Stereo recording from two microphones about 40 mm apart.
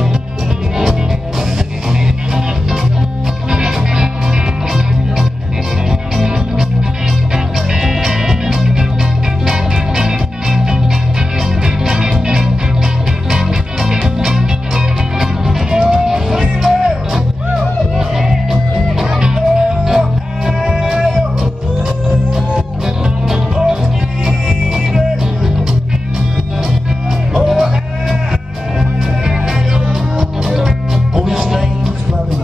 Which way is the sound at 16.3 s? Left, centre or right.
Centre.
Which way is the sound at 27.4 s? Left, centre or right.
Centre.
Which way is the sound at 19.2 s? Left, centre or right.
Centre.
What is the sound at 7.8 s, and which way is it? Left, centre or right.
Music, centre.